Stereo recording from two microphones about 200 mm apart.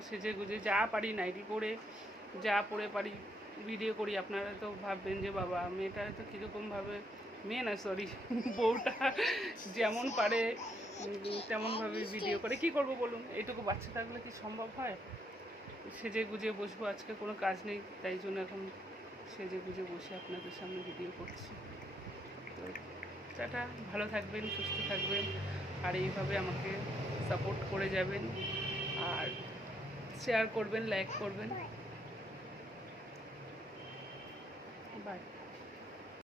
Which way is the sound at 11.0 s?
30° left (ahead or behind).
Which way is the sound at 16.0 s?
5° right (ahead or behind).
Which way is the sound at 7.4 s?
Centre (ahead or behind).